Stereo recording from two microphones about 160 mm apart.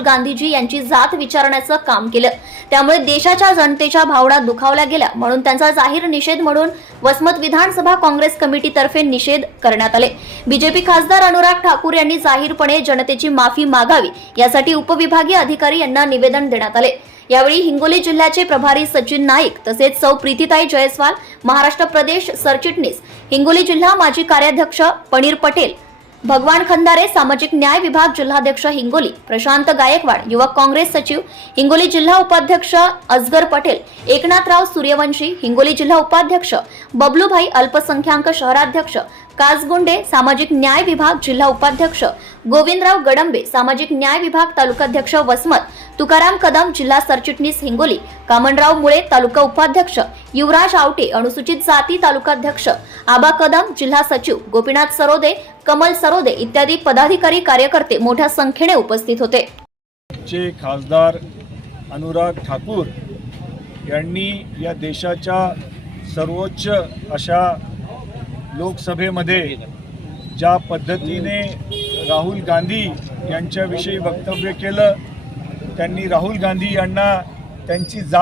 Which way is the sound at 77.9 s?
5° right (ahead or behind).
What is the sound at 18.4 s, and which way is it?
A woman's voice, 25° right (ahead or behind).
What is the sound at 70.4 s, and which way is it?
Speech, 5° right (ahead or behind).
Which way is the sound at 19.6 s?
15° right (ahead or behind).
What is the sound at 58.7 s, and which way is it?
Speech, 15° right (ahead or behind).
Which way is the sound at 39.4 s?
25° right (ahead or behind).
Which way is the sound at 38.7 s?
15° right (ahead or behind).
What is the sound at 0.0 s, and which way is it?
A woman's voice, 15° right (ahead or behind).